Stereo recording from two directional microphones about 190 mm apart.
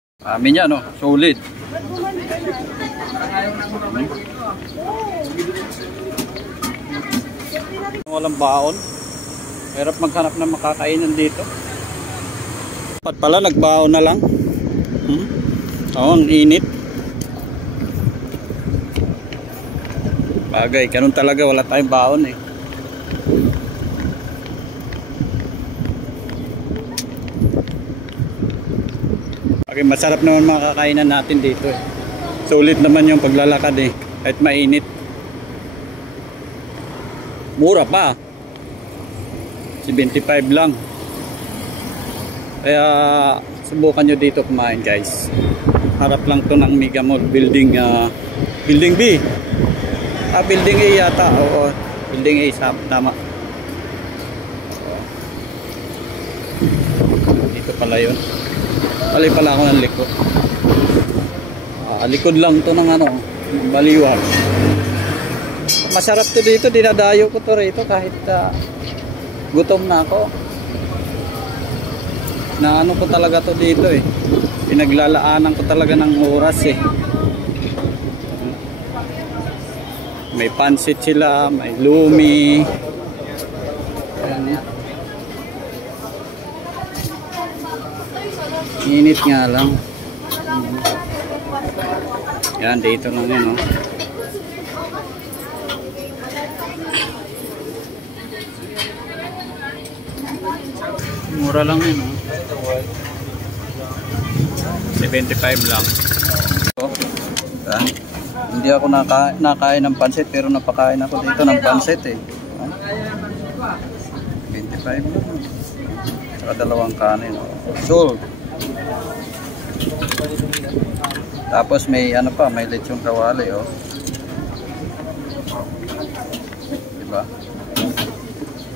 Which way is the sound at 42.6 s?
60° right (ahead or behind).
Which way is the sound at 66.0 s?
55° right (ahead or behind).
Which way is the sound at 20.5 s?
55° right (ahead or behind).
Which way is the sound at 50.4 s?
55° right (ahead or behind).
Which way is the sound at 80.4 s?
65° right (ahead or behind).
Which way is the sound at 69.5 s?
50° right (ahead or behind).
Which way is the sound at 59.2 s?
55° right (ahead or behind).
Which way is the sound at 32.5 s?
60° right (ahead or behind).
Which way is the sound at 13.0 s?
25° right (ahead or behind).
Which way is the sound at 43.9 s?
60° right (ahead or behind).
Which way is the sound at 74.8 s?
55° right (ahead or behind).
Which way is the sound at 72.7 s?
60° right (ahead or behind).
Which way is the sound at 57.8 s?
55° right (ahead or behind).